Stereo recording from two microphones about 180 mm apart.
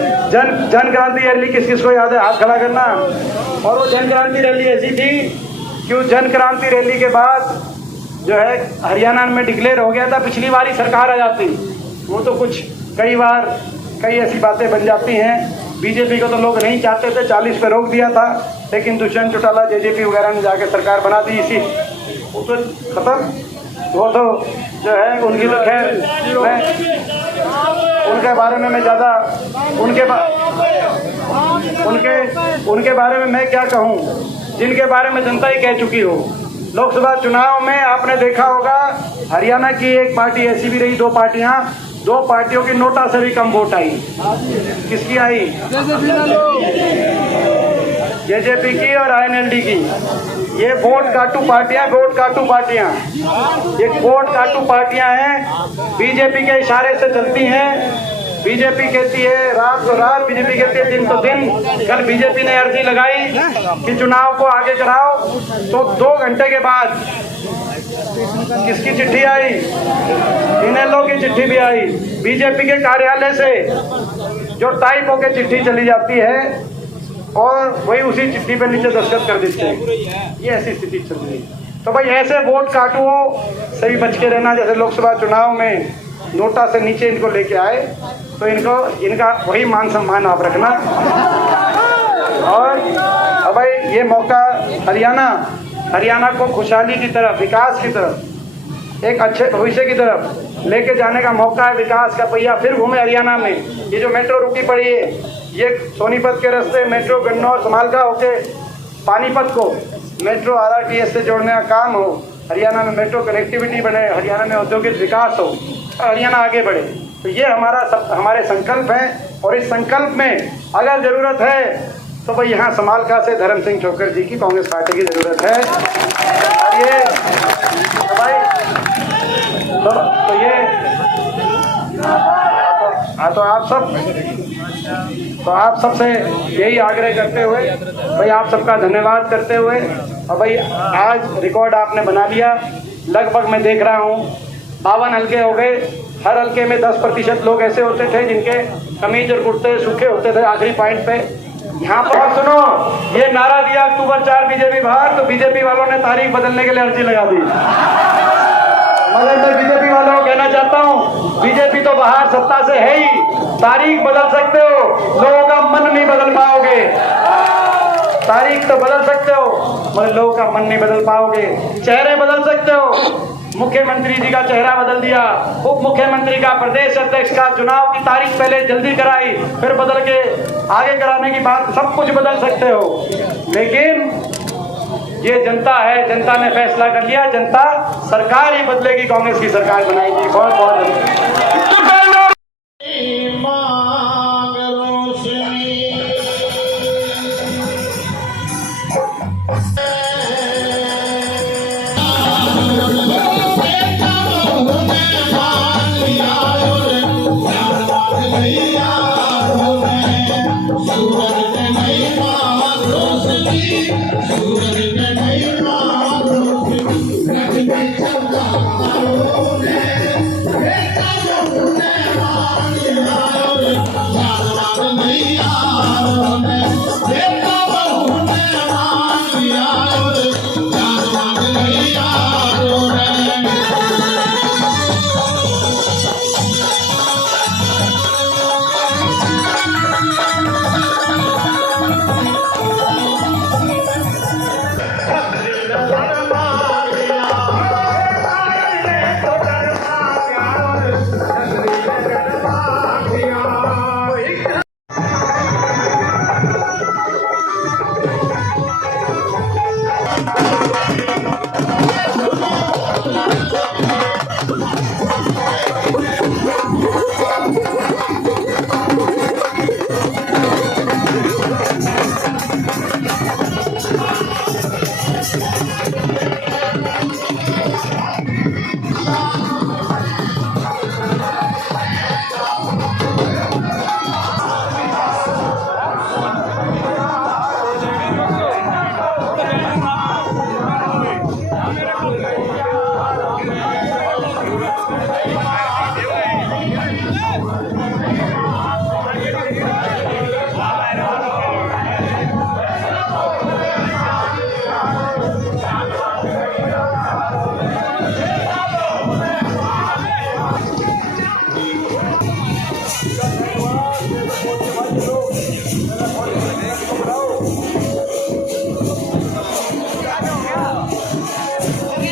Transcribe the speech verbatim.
जन जन क्रांति रैली किस किस को याद है? हाथ खड़ा करना। और वो जन क्रांति रैली ऐसी थी कि उस जन क्रांति रैली के बाद जो है हरियाणा में डिक्लेयर हो गया था पिछली बार ही सरकार आ जाती। वो तो कुछ कई बार कई ऐसी बातें बन जाती हैं। बीजेपी को तो लोग नहीं चाहते थे, चालीस पे रोक दिया था, लेकिन दुष्यंत चौटाला जेजेपी वगैरह ने जाके सरकार बना दी। इसी वो तो खत्म, वो तो जो है उनकी तो खैर मैं उनके बारे में मैं ज़्यादा उनके बा, उनके उनके बारे में मैं क्या कहूँ, जिनके बारे में जनता ही कह चुकी हो। लोकसभा चुनाव में आपने देखा होगा हरियाणा की एक पार्टी ऐसी भी रही, दो पार्टियां दो पार्टियों की नोटा से भी कम वोट आई। किसकी आई? जेजेपी की और आईएनएलडी की। ये वोट काटू पार्टियां वोट काटू पार्टियां ये वोट काटू पार्टियां हैं, बीजेपी के इशारे से चलती हैं। बीजेपी कहती है रात को रात, बीजेपी कहती है दिन तो दिन। कल बीजेपी ने अर्जी लगाई कि चुनाव को आगे कराओ, तो दो घंटे के बाद किसकी चिट्ठी आई? इनेलो की चिट्ठी भी आई। बीजेपी के कार्यालय से जो टाइप होकर चिट्ठी चली जाती है और वही उसी चिट्ठी पे नीचे दस्तखत कर देते हैं। ये ऐसी स्थिति चल रही है। तो भाई ऐसे वोट काटुओं से भी बच के रहना। जैसे लोकसभा चुनाव में नोटा से नीचे इनको लेके आए, तो इनको इनका वही मान सम्मान आप रखना। और अब भाई ये मौका हरियाणा हरियाणा को खुशहाली की तरफ, विकास की तरफ, एक अच्छे भविष्य की तरफ लेके जाने का मौका है। विकास का पहिया फिर घूमे हरियाणा में। ये जो मेट्रो रुकी पड़ी है, ये सोनीपत के रास्ते मेट्रो गन्नौर समालका होके पानीपत को metro are R T S से जोड़ने का काम हो। हरियाणा में मेट्रो कनेक्टिविटी बने, हरियाणा में औद्योगिक विकास हो, हरियाणा आगे बढ़े। तो ये हमारा सब हमारे संकल्प है। और इस संकल्प में अगर ज़रूरत है तो भाई यहाँ समालका से धर्म सिंह छोकर जी की कांग्रेस पार्टी की ज़रूरत है। और ये तो भाई तो, तो ये हाँ तो आप सब तो आप सबसे यही आग्रह करते हुए भाई आप सबका धन्यवाद करते हुए, और भाई आज रिकॉर्ड आपने बना लिया। लगभग मैं देख रहा हूँ बावन हल्के हो गए। हर हल्के में दस प्रतिशत लोग ऐसे होते थे जिनके कमीज और कुर्ते सूखे होते थे आखिरी पॉइंट पे। यहाँ पर सुनो, ये नारा दिया अक्टूबर चार बीजेपी बाहर, तो बीजेपी वालों ने तारीख बदलने के लिए अर्जी लगा दी। मगर मैं बीजेपी वालों को कहना चाहता हूँ, बीजेपी तो बाहर सत्ता से है ही, तारीख बदल सकते हो, लोगों का मन नहीं बदल पाओगे। तारीख तो बदल सकते हो मगर लोगों का मन नहीं बदल पाओगे। चेहरे बदल सकते हो, मुख्यमंत्री जी का चेहरा बदल दिया, उप मुख्यमंत्री का, प्रदेश अध्यक्ष का चुनाव की तारीख पहले जल्दी कराई, फिर बदल के आगे कराने की बात, सब कुछ बदल सकते हो, लेकिन ये जनता है, जनता ने फैसला कर लिया, जनता सरकार ही बदलेगी, कांग्रेस की सरकार बनाएगी। बहुत बहुत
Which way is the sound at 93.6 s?
Centre (ahead or behind).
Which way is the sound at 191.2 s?
30° right (ahead or behind).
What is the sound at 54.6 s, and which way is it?
Speech, 5° left (ahead or behind).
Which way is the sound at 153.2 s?
5° left (ahead or behind).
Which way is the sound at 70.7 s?
Centre (ahead or behind).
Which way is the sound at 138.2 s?
Centre (ahead or behind).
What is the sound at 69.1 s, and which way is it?
A man's voice, centre (ahead or behind).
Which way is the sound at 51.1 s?
5° left (ahead or behind).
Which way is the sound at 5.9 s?
Centre (ahead or behind).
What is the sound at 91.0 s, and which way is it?
Speech, 25° left (ahead or behind).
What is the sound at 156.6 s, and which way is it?
A man's voice, 5° left (ahead or behind).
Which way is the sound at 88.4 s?
5° left (ahead or behind).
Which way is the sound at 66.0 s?
5° left (ahead or behind).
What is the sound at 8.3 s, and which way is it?
A man's voice, 5° left (ahead or behind).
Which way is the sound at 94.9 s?
Centre (ahead or behind).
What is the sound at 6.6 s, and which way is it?
A man's voice, 10° left (ahead or behind).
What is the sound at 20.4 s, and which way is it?
A man's voice, 5° left (ahead or behind).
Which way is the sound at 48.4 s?
5° left (ahead or behind).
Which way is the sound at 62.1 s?
5° left (ahead or behind).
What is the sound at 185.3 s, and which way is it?
A man's voice, 5° left (ahead or behind).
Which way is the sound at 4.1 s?
40° right (ahead or behind).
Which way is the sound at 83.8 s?
5° left (ahead or behind).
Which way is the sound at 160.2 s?
Centre (ahead or behind).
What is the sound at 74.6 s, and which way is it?
A man's voice, 5° left (ahead or behind).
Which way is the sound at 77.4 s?
Centre (ahead or behind).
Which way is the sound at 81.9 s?
Centre (ahead or behind).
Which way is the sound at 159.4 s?
20° right (ahead or behind).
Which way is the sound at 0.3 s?
10° left (ahead or behind).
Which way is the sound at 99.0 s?
Centre (ahead or behind).